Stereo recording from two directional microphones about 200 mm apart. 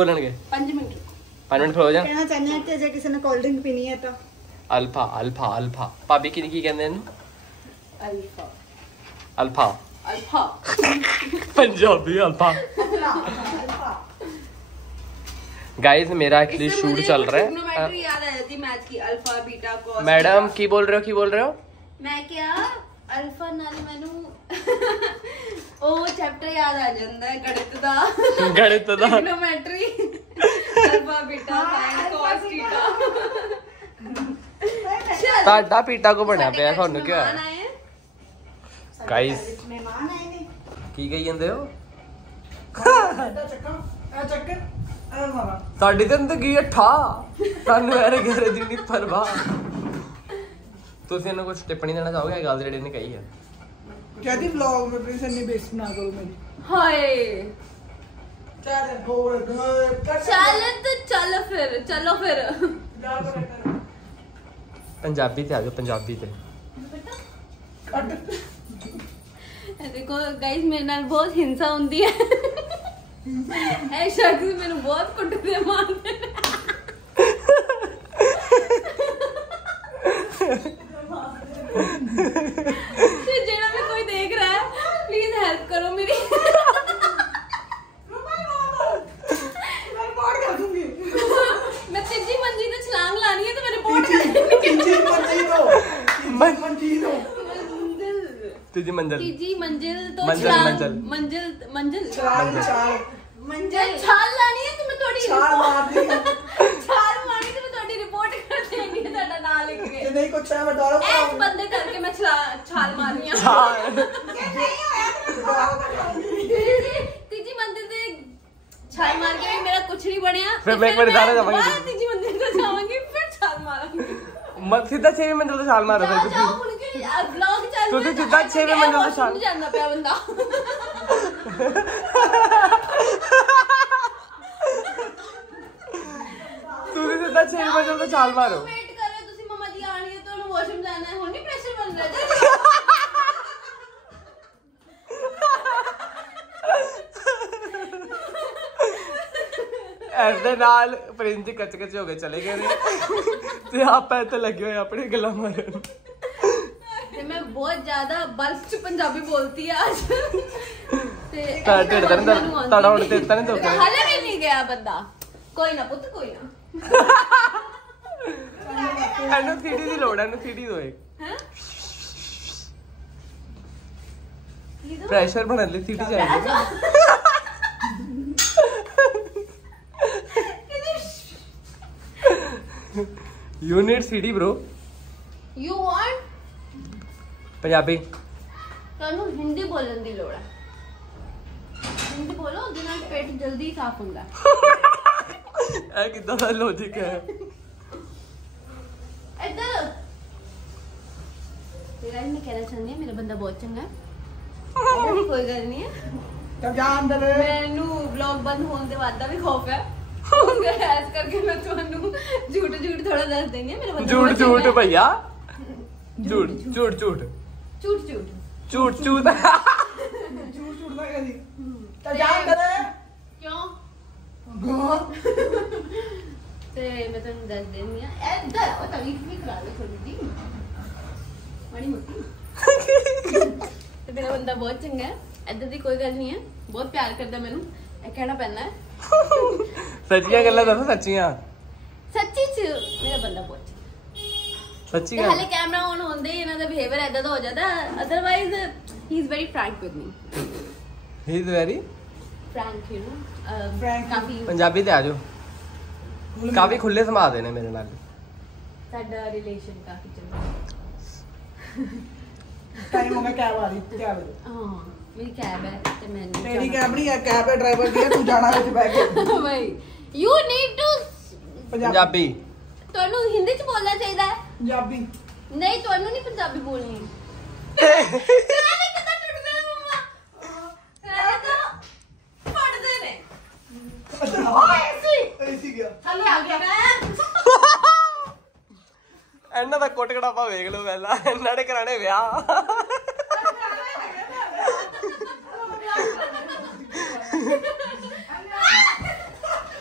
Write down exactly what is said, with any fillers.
पाँच मिनट पाँच मिनट खड़ो जा कहना चाहने हैं कि जे किसी ने कोल्ड ड्रिंक पीनी है तो अल्फा अल्फा अल्फा भाभी की की कहंदे ने alpha alpha alpha Punjabi alpha alpha guys मेरा एक्चुअली शूट चल रहा है याद आ जाती मैथ की अल्फा बीटा कॉस मैडम की बोल रहे हो की बोल रहे हो मैं क्या अल्फा नाल मैनू ओ चैप्टर याद आ जांदा है गणित दा गणित दा trigonometry alpha beta sine cos theta ताड़ा पीटा को बनया पे थानू क्या है गाइस मेहमान आए ने की कही जांदे हो चक्कर आ चक्कर साडी जिंदगी ठा तानू यार घर दी नहीं परवाह तुसी इन्हें कुछ टिप्पणी देना चाहोगे ये गल जेडी ने कही है कहती व्लॉग में प्लीज इतनी बेइज्जती ना करो मेरी हाय चल गोर चल तो चल फिर चलो फिर पंजाबी ते आ जाओ पंजाबी ते देखो गाइस मेरे नाल बहुत हिंसा होंदी है ऐ शख्स मेनू बहुत कुटदे मारदे तो जेड़ा भी कोई देख रहा है प्लीज हेल्प करो मेरी मैं रिपोर्ट कर दूंगी मैं तीसरी मंजिल से छलांग लानी है तो मैं रिपोर्ट कर दूंगी तीसरी मंजिल तो मंजिल तो तीसरी मंजिल तीसरी मंजिल तो मंजिल मंजिल मंजिल छलांग मंजिल छाल लानी है तो मैं थोड़ी छाल मारनी है छाल मारनी तो मैं थोड़ी रिपोर्ट कर देंगी ਤੁਹਾਡਾ ਨਾਮ ਲਿਖ ਕੇ नहीं कुछ है मैं डरो एक बंदे करके मैं छाल मारनी है छाल नहीं होया तीसरी मंजिल से छाल मार के मेरा कुछ नहीं बनया फिर मैं एक बार जाना जाऊंगी तीसरी मंजिल से जाऊंगी फिर छाल मारूंगी मत सीधा छठवीं मंजिल से छाल मारो फिर जाओ उनके ब्लॉग चल रहा है तो सीधा छठवीं मंजिल से छाल जाना पे बंदा तूने सीधा छठवीं मंजिल से छाल मारो वेट कर रहे तुसी मम्मा जी आनी है तो उन्हें वॉशरूम जाना है होनी प्रेशर बन रहा है ऐसे नाल प्रिंस जी कच कच हो गए चले गए ते आप ऐसे लगे हुए अपनी गल्ला मारन ते मैं बहुत ज्यादा बस्ट पंजाबी बोलती है आज ते ढेड़ दर्द ताड़ा हुन ते तने तो हाले भी नहीं गया बंदा कोई ना पुੱਤ कोई ना एनो सीडी दी लोड एनो सीडी दो एक हैं प्रेशर बनन ले सीडी चाहिए You need C D, bro. You want? Punjabi. तानू हिंदी बोलन दी लोड़ है. हिंदी बोलो जिना पेट जल्दी साफ होंदा. ऐ कितना सा लॉजिक है. इधर. तेरा मैं कहना चाहती हूँ मेरा बंदा बहुत चंगा है. कोई गल नहीं है. तब जा अंदर. मैनू ब्लॉग बंद होने के बाद भी खौफ है. ऐस करके मैं तुहानू झूठ झूठ थोड़ा दस देंगे मेरे बंदे झूठ झूठ भैया झूठ झूठ झूठ झूठ झूठ झूठ झूठ झूठ झूठ ना करी तो जान करे क्यों गो ते मैं तुहानू दस देनी है इधर आओ तारीफ भी करा लो थोड़ी सी बड़ी मोटी ते मेरा बंदा बहुत चंगा है इधर दी कोई गल नहीं है बहुत प्यार करदा मैनू ए कहना पैंदा है सच्चियां गल्लां दसो सच्चियां सच्ची च मेरा बंदा बहुत सच्ची गल हाले कैमरा ऑन होंदे ही इना दा बिहेवियर ऐदा दा हो जाता otherwise he is very Frank with me he is very Frank you know Frank काफी पंजाबी ते आ जाओ काफी खुले समाज देने मेरे नाल साडा रिलेशन काफी चल रहा टाइम हो गया कैब आ रही क्या बजे हां मेरी कैब है ते मैंने तेरी कैब नहीं है कैब है ड्राइवर की है तू जाना है बैठ के भाई you need to Punjabi तोनू Hindi च बोलना चाहिए है पंजाबी नहीं तोनू नहीं पंजाबी बोलनी तेरे कितना टुटदे ने मम्मा तेरे तो फटदे ने ओए ऐसी ऐसी गया थल्ले आ गया मैं ਇਹਨਾਂ ਦਾ ਕੋਟ ਕੜਾਪਾ ਵੇਖ ਲਓ ਪਹਿਲਾਂ ਇਹਨਾਂ ਨੇ ਕਰਾਣੇ ਵਿਆਹ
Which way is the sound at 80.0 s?
10° left (ahead or behind).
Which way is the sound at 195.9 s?
15° left (ahead or behind).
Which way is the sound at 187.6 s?
10° left (ahead or behind).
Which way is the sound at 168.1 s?
10° left (ahead or behind).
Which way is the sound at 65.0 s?
15° left (ahead or behind).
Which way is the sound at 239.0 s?
10° left (ahead or behind).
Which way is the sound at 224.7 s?
Centre (ahead or behind).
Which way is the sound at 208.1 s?
5° left (ahead or behind).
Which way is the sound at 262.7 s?
Centre (ahead or behind).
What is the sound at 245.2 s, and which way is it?
A woman's voice, centre (ahead or behind).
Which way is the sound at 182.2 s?
10° left (ahead or behind).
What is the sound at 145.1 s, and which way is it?
Laughter, 10° left (ahead or behind).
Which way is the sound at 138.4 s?
5° left (ahead or behind).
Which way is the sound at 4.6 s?
5° left (ahead or behind).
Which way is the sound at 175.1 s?
15° left (ahead or behind).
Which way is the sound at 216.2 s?
10° left (ahead or behind).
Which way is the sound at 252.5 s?
5° left (ahead or behind).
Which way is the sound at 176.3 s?
5° left (ahead or behind).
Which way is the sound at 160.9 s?
5° left (ahead or behind).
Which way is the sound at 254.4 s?
15° left (ahead or behind).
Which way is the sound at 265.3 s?
Centre (ahead or behind).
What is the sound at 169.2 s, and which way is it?
A woman's voice, 10° left (ahead or behind).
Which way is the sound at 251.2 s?
15° left (ahead or behind).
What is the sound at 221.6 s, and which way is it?
A woman's voice, centre (ahead or behind).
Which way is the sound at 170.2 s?
10° left (ahead or behind).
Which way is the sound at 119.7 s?
5° left (ahead or behind).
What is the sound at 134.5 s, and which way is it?
Laughter, 10° left (ahead or behind).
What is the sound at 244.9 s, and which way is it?
Speech, 15° left (ahead or behind).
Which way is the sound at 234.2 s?
Centre (ahead or behind).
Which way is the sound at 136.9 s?
10° left (ahead or behind).